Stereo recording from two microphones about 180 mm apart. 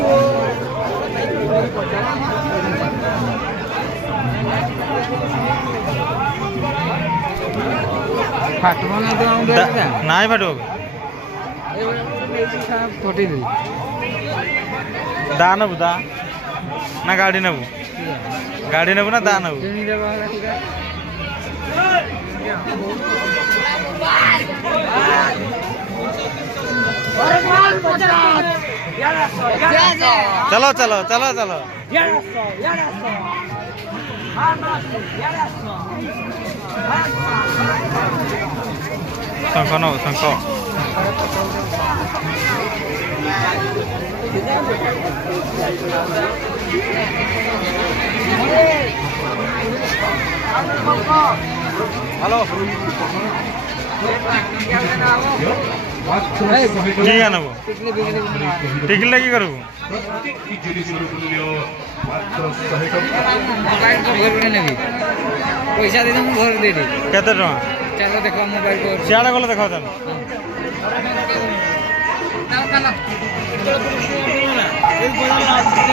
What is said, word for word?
নাই ফাটক দা নেবো দা না গাড়ি নেবো গাড়ি নেবো না দা নেবো চলো চলো চলো চলো শঙ্খ নব শঙ্খ হ্যালো কি আনব টিকিলে কি করবো পয়সা দিয়ে আমি ঘর দিয়ে দিই কেতে টাকা চালো দেখো মোবাইল কর সিয়াড়া গলে দেখাও জানো না না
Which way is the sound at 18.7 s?
10° left (ahead or behind).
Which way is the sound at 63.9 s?
75° left (ahead or behind).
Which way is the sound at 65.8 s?
70° left (ahead or behind).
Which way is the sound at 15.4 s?
15° left (ahead or behind).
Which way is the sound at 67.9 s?
75° left (ahead or behind).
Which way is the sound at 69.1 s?
30° left (ahead or behind).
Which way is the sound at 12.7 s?
50° right (ahead or behind).